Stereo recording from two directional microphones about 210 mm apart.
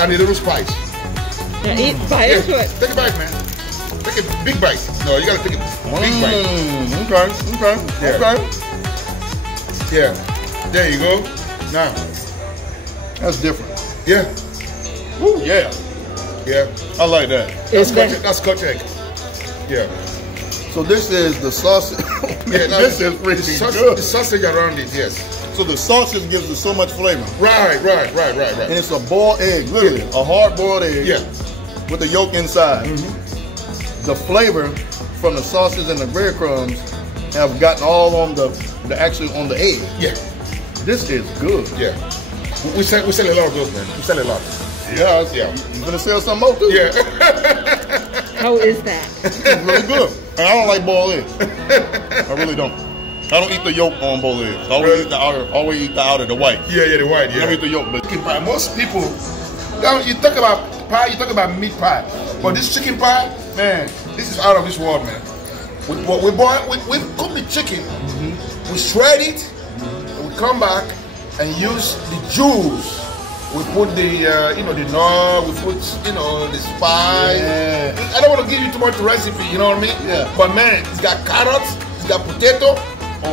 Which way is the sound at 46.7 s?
55° left (ahead or behind).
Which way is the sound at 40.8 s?
10° right (ahead or behind).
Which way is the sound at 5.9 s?
5° right (ahead or behind).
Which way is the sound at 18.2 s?
55° left (ahead or behind).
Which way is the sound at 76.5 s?
20° left (ahead or behind).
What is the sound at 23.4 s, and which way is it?
Speech, 55° left (ahead or behind).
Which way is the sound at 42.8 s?
55° left (ahead or behind).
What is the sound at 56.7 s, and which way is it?
A man's voice, 55° left (ahead or behind).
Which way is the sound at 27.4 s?
50° left (ahead or behind).